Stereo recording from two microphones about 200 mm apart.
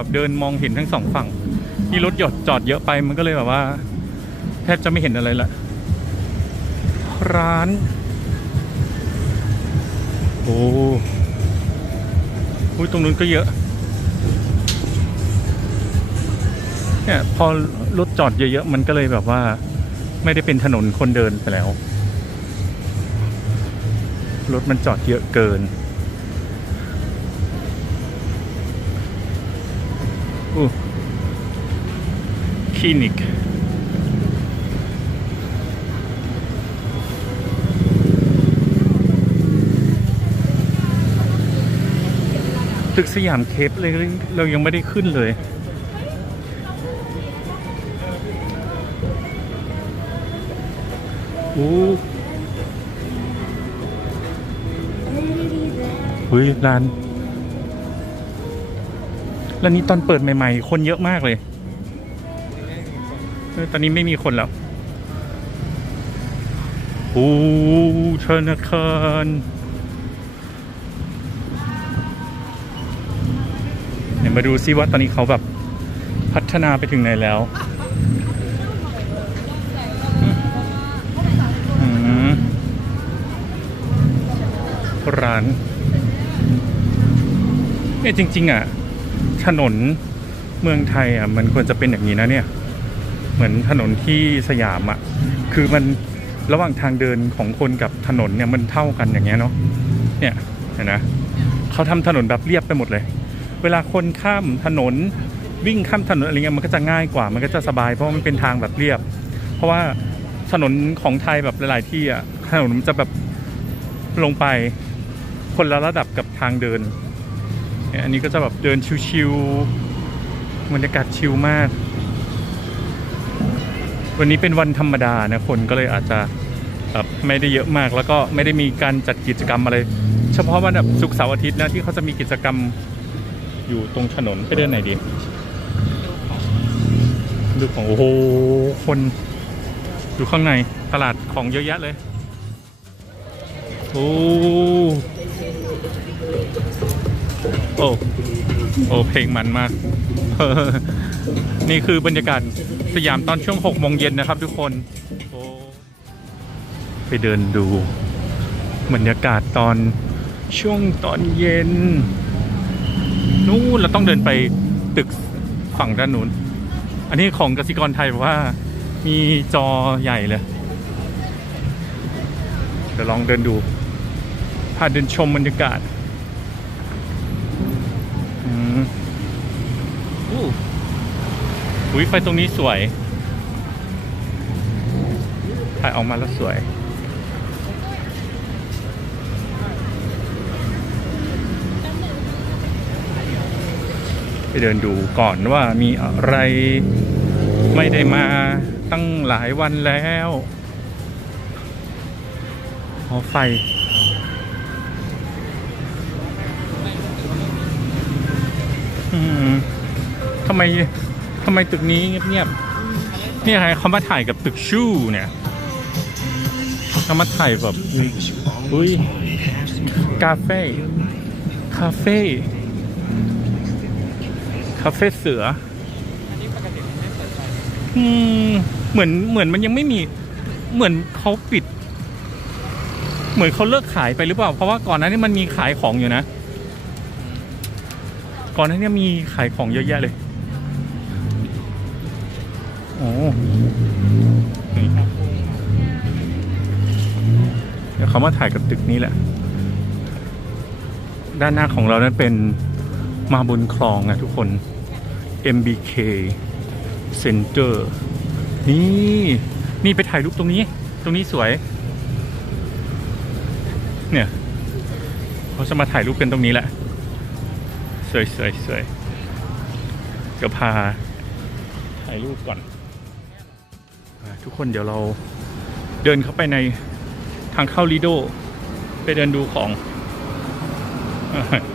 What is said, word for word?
เดินมองเห็นทั้งสองฝั่งที่รถหยดจอดเยอะไปมันก็เลยแบบว่าแทบจะไม่เห็นอะไรละร้านโอ้โหตรงนู้นก็เยอะเนี่ยพอรถจอดเยอะๆมันก็เลยแบบว่าไม่ได้เป็นถนนคนเดินไปแล้วรถมันจอดเยอะเกินอู้คลินิกตึกสยามเคปเลยเรายังไม่ได้ขึ้นเลยโอ้เฮ้ยร้านร้านนี้ตอนเปิดใหม่ๆคนเยอะมากเลยตอนนี้ไม่มีคนแล้วโอ้ธนาคารเดี๋ยวมาดูซิว่าตอนนี้เขาแบบพัฒนาไปถึงไหนแล้วร้านเนี่ยจริงๆอ่ะถนนเมืองไทยอ่ะมันควรจะเป็นอย่างนี้นะเนี่ยเหมือนถนนที่สยามอ่ะคือมันระหว่างทางเดินของคนกับถนนเนี่ยมันเท่ากันอย่างเงี้ยเนาะเนี่ยเห็นนะเขาทำถนนแบบเรียบไปหมดเลยเวลาคนข้ามถนนวิ่งข้ามถนนอะไรเงี้ยมันก็จะง่ายกว่ามันก็จะสบายเพราะมันเป็นทางแบบเรียบเพราะว่าถนนของไทยแบบหลายๆที่อ่ะถนนมันจะแบบลงไปคนละระดับกับทางเดินอันนี้ก็จะแบบเดินชิวๆบรรยากาศชิลมากวันนี้เป็นวันธรรมดานะคนก็เลยอาจจะแบบไม่ได้เยอะมากแล้วก็ไม่ได้มีการจัดกิจกรรมอะไรเฉพาะวันแบบศุกร์เสาร์อาทิตย์นะที่เขาจะมีกิจกรรมอยู่ตรงถนนไปเดินไหนดีดูของโอ้โหคนอยู่ข้างในตลาดของเยอะแยะเลยโอ้โอ้โอ้เพลงมันมากนี่คือบรรยากาศสยามตอนช่วงหกโมงเย็นนะครับทุกคนโอ้ไปเดินดูบรรยากาศตอนช่วงตอนเย็นนู้นเราต้องเดินไปตึกฝั่งด้านนู้นอันนี้ของกสิกรไทยว่ามีจอใหญ่เลยเดี๋ยวลองเดินดูพาเดินชมบรรยากาศอืมอู้อุ้ยไฟตรงนี้สวยถ่ายออกมาแล้วสวยไปเดินดูก่อนว่ามีอะไรไม่ได้มาตั้งหลายวันแล้วอ๋อไฟทำไมทำไมตึกนี้เงียบๆนี่ใครเขามาถ่ายกับตึกชู่เนี่ยเขามาถ่ายแบบอุ้ยคาเฟ่คาเฟ่คาเฟ่เสืออืมเหมือนเหมือนมันยังไม่มีเหมือนเขาปิดเหมือนเขาเลิกขายไปหรือเปล่าเพราะว่าก่อนหน้านี้มันมีขายของอยู่นะก่อนหน้านี้มีขายของเยอะแยะเลยโอ้เดี๋ยวเขามาถ่ายกับตึกนี้แหละด้านหน้าของเรานั้นเป็นมาบนคลองนะทุกคน เอ็ม บี เค Center นี่นี่ไปถ่ายรูปตรงนี้ตรงนี้สวยเนี่ยเขาจะมาถ่ายรูปกันตรงนี้แหละสวยสวยสวยเดี๋ยวพาถ่ายรูปก่อนทุกคนเดี๋ยวเราเดินเข้าไปในทางเข้าลีโดไปเดินดูของ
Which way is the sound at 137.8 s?
25° left (ahead or behind).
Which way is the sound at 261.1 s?
10° left (ahead or behind).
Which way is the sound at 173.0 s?
15° left (ahead or behind).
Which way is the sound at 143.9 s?
5° left (ahead or behind).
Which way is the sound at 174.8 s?
10° left (ahead or behind).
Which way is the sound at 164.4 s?
10° left (ahead or behind).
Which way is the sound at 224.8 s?
Centre (ahead or behind).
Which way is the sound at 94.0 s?
10° left (ahead or behind).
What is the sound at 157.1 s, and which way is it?
Speech, 5° left (ahead or behind).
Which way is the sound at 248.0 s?
20° left (ahead or behind).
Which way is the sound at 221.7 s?
10° left (ahead or behind).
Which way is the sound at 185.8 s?
15° left (ahead or behind).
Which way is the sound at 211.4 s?
15° left (ahead or behind).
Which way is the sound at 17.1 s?
5° left (ahead or behind).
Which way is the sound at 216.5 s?
35° left (ahead or behind).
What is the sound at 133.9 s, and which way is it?
Speech, 25° left (ahead or behind).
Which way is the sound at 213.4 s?
10° left (ahead or behind).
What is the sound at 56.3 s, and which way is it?
Speech, 25° left (ahead or behind).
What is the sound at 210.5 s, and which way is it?
Speech, 15° left (ahead or behind).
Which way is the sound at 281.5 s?
Centre (ahead or behind).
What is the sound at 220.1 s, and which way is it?
Speech, 15° left (ahead or behind).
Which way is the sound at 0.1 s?
10° left (ahead or behind).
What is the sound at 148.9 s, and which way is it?
Speech, centre (ahead or behind).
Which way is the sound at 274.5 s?
10° left (ahead or behind).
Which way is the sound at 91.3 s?
10° right (ahead or behind).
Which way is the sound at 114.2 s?
10° left (ahead or behind).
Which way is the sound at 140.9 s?
Centre (ahead or behind).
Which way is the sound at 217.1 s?
20° left (ahead or behind).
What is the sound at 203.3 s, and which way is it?
Speech, 5° left (ahead or behind).